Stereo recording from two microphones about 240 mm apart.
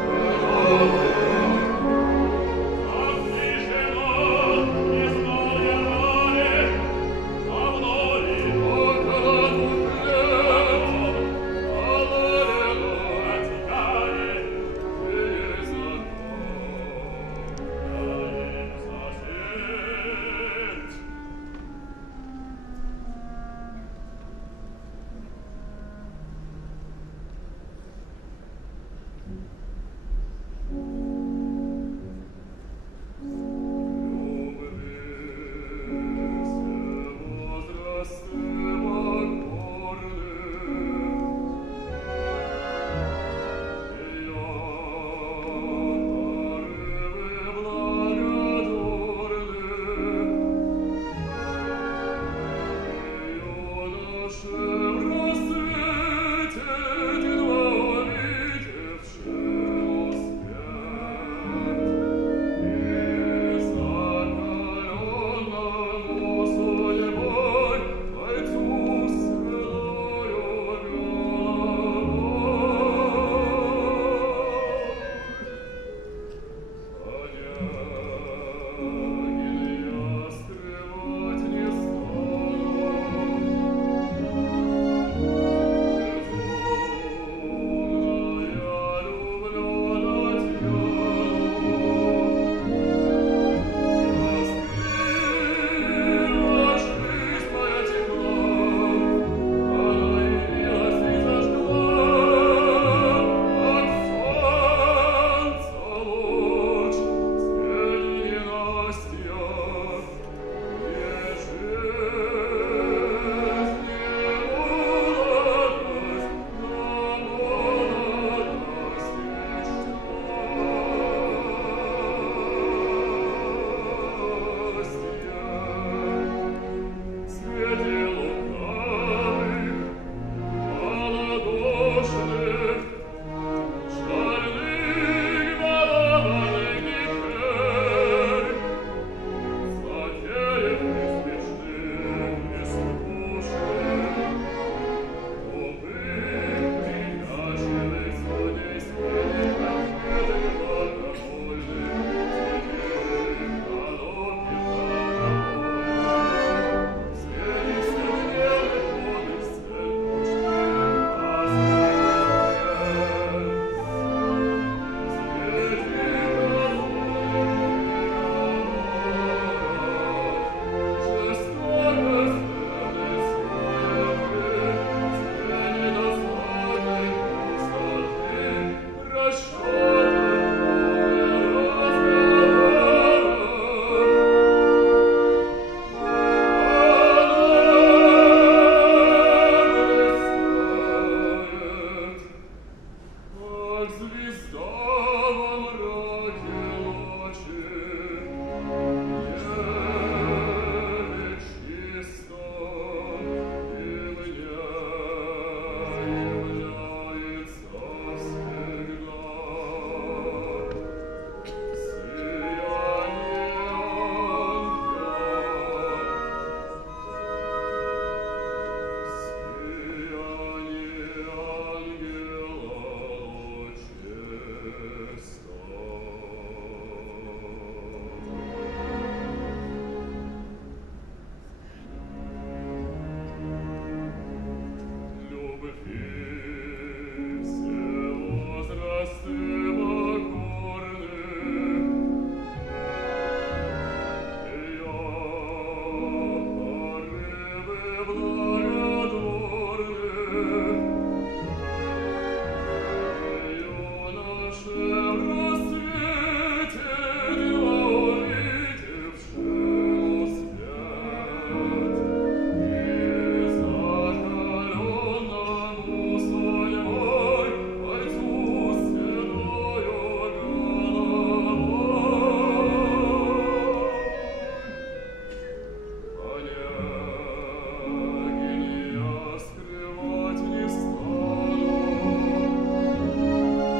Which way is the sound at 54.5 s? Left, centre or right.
Centre.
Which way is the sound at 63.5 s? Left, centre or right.
Centre.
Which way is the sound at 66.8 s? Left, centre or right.
Centre.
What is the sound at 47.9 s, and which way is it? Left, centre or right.
Music, centre.